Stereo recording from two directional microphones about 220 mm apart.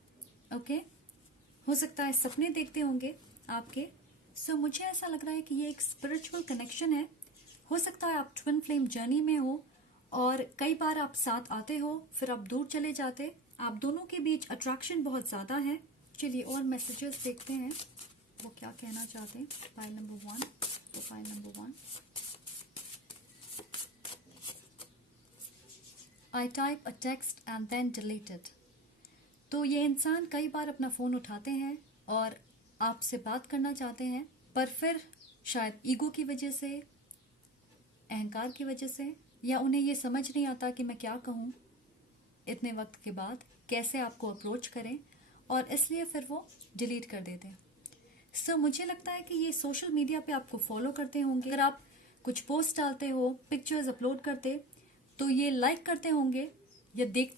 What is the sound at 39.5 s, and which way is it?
Speech, 40° left (ahead or behind).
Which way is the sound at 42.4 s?
40° left (ahead or behind).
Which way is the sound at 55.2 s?
40° left (ahead or behind).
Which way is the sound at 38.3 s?
40° left (ahead or behind).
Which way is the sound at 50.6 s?
40° left (ahead or behind).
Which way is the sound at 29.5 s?
40° left (ahead or behind).